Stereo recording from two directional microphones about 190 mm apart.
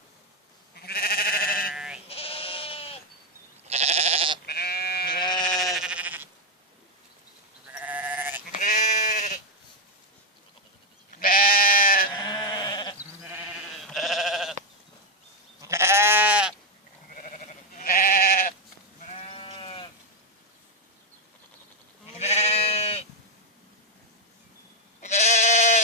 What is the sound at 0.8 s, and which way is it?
Sheep, 55° left (ahead or behind).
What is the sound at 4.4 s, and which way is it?
Sheep, 55° left (ahead or behind).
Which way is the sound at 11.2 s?
50° left (ahead or behind).